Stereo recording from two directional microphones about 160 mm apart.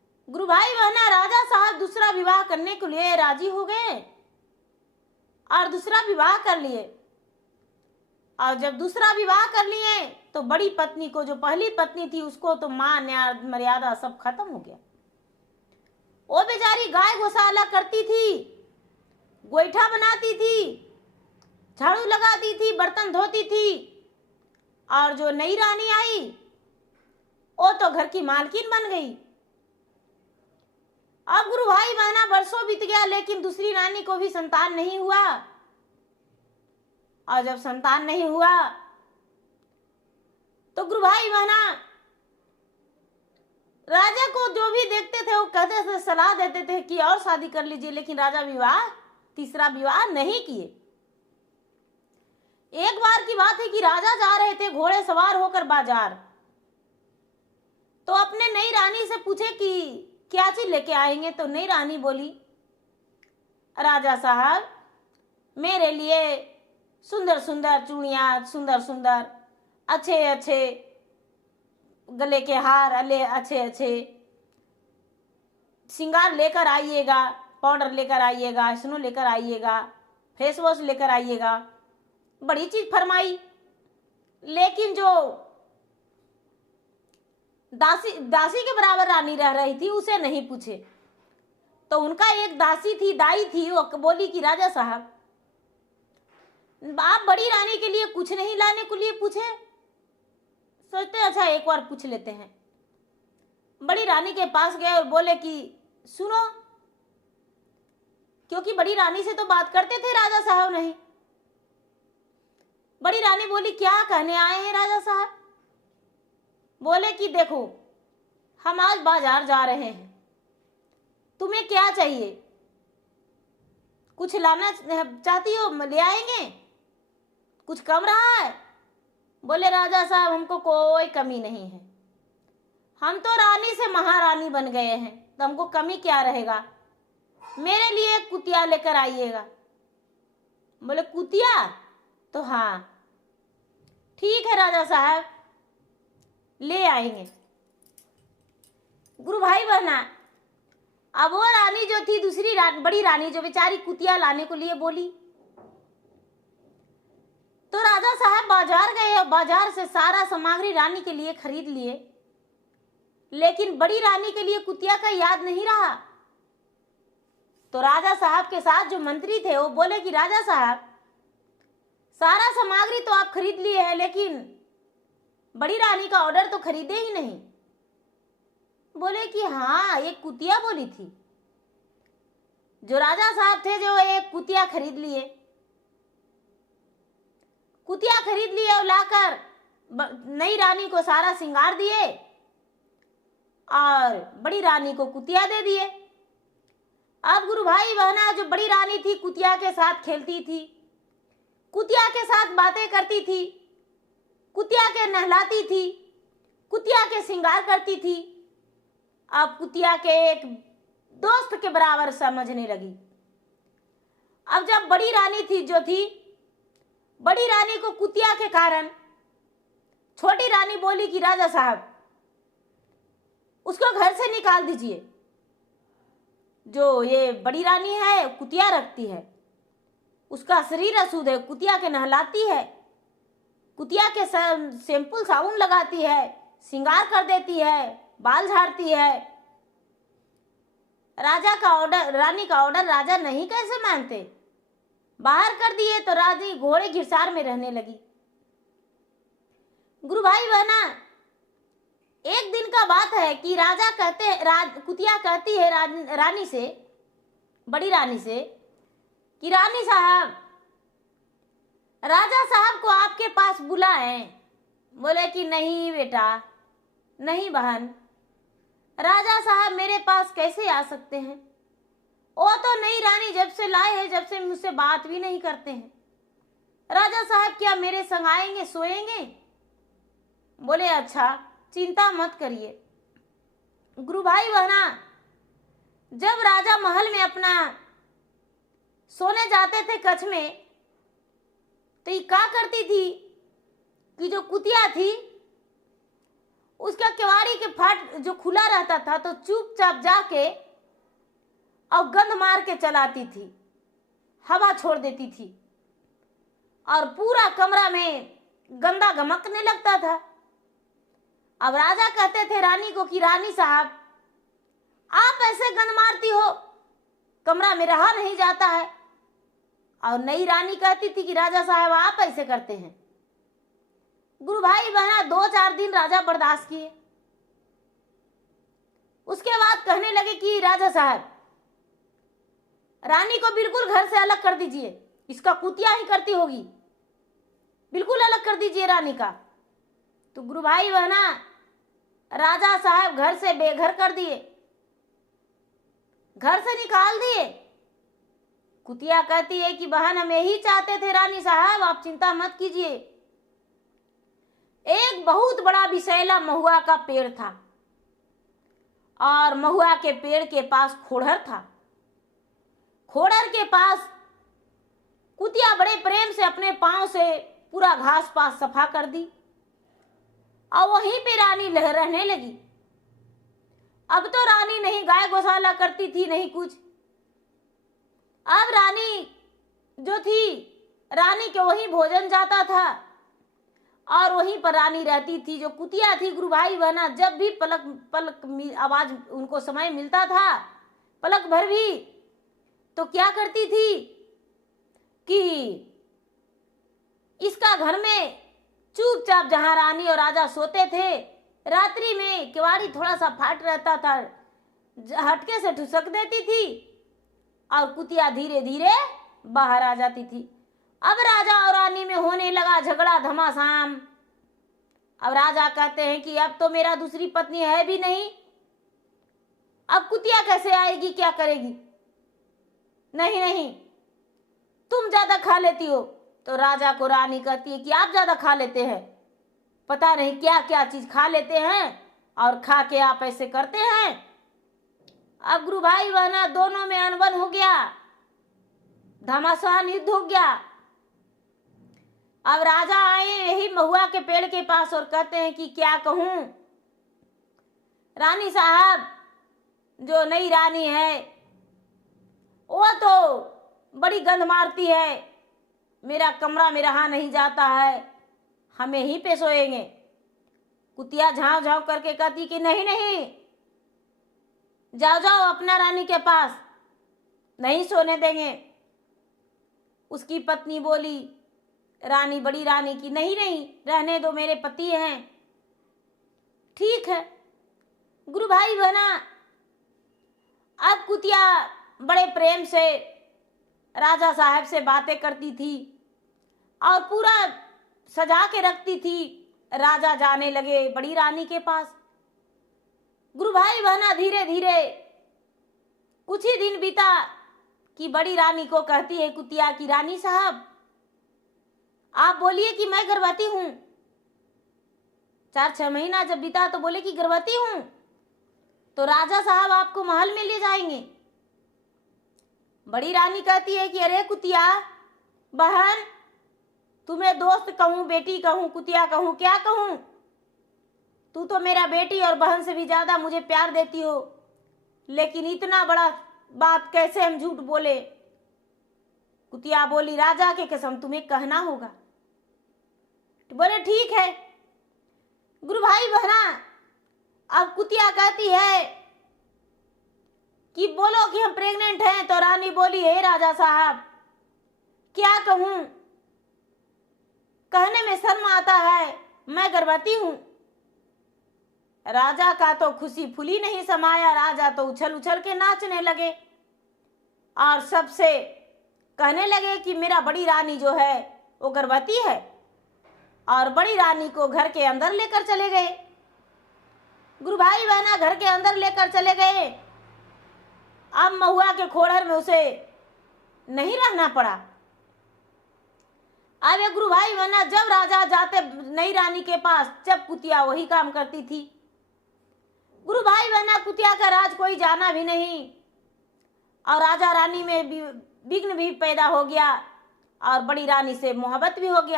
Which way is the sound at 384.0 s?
20° left (ahead or behind).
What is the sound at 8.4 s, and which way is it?
A woman's voice, 20° left (ahead or behind).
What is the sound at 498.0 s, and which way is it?
A woman's voice, 25° left (ahead or behind).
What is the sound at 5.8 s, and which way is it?
A woman's voice, 20° left (ahead or behind).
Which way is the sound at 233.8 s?
20° left (ahead or behind).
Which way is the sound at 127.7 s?
20° left (ahead or behind).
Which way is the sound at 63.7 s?
20° left (ahead or behind).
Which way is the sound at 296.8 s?
20° left (ahead or behind).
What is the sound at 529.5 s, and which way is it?
A woman's voice, 20° left (ahead or behind).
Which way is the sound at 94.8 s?
20° left (ahead or behind).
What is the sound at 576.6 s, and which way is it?
A woman's voice, 20° left (ahead or behind).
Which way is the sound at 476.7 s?
20° left (ahead or behind).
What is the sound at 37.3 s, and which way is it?
Speech, 20° left (ahead or behind).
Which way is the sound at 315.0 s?
20° left (ahead or behind).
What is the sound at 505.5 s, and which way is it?
A woman's voice, 20° left (ahead or behind).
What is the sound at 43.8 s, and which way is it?
Speech, 20° left (ahead or behind).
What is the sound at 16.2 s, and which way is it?
A woman's voice, 20° left (ahead or behind).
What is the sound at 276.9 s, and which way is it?
A woman's voice, 20° left (ahead or behind).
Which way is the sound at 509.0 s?
20° left (ahead or behind).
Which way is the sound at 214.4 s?
20° left (ahead or behind).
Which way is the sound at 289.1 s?
20° left (ahead or behind).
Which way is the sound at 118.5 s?
20° left (ahead or behind).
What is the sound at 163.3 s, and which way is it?
A woman's voice, 20° left (ahead or behind).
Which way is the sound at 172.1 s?
20° left (ahead or behind).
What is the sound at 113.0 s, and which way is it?
A woman's voice, 20° left (ahead or behind).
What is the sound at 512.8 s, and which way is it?
A woman's voice, 20° left (ahead or behind).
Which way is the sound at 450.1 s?
20° left (ahead or behind).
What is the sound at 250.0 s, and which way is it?
A child's voice, 20° left (ahead or behind).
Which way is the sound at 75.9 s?
20° left (ahead or behind).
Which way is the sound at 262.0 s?
20° left (ahead or behind).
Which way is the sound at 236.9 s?
20° left (ahead or behind).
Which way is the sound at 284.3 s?
20° left (ahead or behind).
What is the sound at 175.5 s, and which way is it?
A woman's voice, 20° left (ahead or behind).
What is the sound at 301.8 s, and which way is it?
A woman's voice, 20° left (ahead or behind).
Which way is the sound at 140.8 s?
20° left (ahead or behind).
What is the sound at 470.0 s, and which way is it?
A woman's voice, 20° left (ahead or behind).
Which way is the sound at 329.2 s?
20° left (ahead or behind).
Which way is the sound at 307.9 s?
15° left (ahead or behind).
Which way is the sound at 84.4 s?
20° left (ahead or behind).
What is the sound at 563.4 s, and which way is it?
A woman's voice, 20° left (ahead or behind).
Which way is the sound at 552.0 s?
20° left (ahead or behind).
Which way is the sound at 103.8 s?
20° left (ahead or behind).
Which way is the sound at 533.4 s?
25° left (ahead or behind).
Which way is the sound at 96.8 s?
20° left (ahead or behind).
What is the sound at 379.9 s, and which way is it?
A woman's voice, 20° left (ahead or behind).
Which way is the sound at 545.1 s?
20° left (ahead or behind).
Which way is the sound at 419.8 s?
25° left (ahead or behind).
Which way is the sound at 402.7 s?
20° left (ahead or behind).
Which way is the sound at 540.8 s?
20° left (ahead or behind).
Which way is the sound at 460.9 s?
20° left (ahead or behind).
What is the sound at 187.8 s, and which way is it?
A woman's voice, 20° left (ahead or behind).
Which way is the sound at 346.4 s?
20° left (ahead or behind).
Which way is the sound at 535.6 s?
20° left (ahead or behind).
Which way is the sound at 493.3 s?
20° left (ahead or behind).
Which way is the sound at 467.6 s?
20° left (ahead or behind).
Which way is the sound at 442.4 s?
20° left (ahead or behind).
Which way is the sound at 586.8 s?
20° left (ahead or behind).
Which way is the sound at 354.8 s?
20° left (ahead or behind).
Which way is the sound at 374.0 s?
20° left (ahead or behind).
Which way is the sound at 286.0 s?
20° left (ahead or behind).